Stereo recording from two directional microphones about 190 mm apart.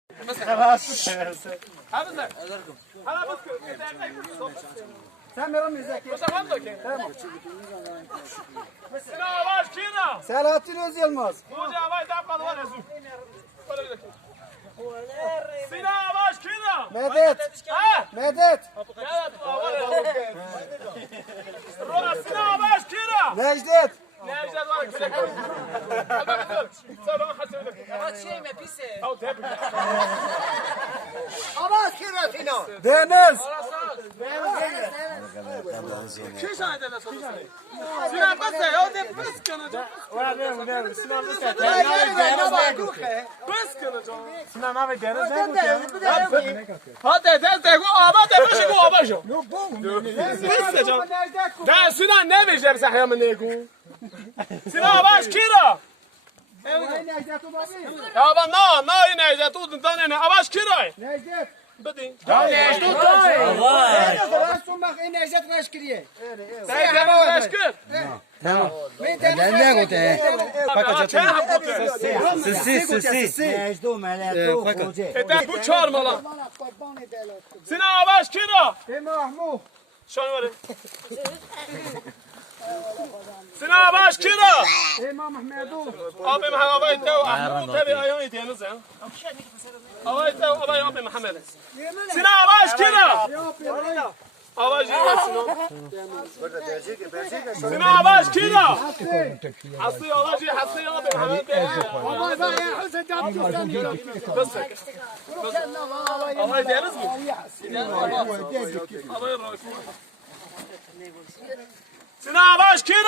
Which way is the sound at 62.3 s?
65° right (ahead or behind).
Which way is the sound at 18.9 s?
5° right (ahead or behind).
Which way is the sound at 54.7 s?
15° left (ahead or behind).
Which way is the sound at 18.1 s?
20° left (ahead or behind).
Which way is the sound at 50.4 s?
40° right (ahead or behind).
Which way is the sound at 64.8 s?
60° right (ahead or behind).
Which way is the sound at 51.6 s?
30° right (ahead or behind).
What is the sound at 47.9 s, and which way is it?
A man's voice, 20° right (ahead or behind).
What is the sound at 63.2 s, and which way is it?
Speech, 50° right (ahead or behind).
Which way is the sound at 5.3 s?
10° left (ahead or behind).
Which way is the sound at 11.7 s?
5° right (ahead or behind).